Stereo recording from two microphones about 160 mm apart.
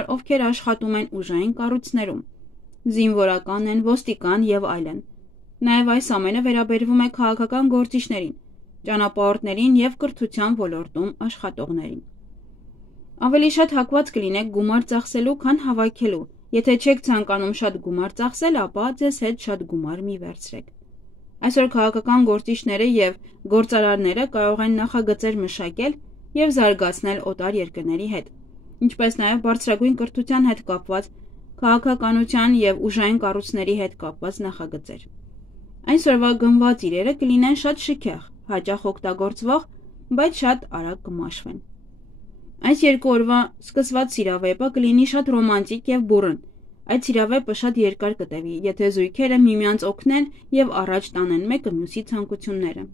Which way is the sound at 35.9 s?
45° left (ahead or behind).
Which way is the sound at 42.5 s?
45° left (ahead or behind).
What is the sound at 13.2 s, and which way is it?
Speech, 45° left (ahead or behind).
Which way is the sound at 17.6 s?
45° left (ahead or behind).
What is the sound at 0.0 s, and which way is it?
Speech, 40° left (ahead or behind).